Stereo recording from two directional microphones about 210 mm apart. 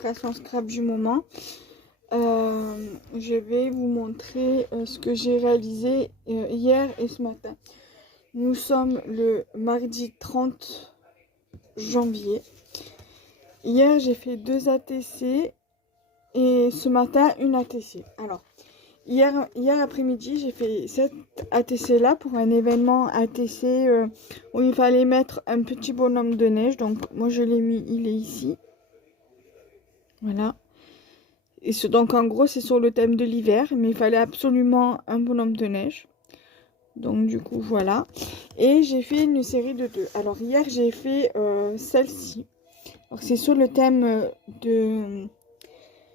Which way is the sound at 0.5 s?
30° left (ahead or behind).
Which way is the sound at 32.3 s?
55° left (ahead or behind).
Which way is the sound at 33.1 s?
35° left (ahead or behind).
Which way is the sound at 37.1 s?
35° left (ahead or behind).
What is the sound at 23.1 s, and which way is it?
Speech, 40° left (ahead or behind).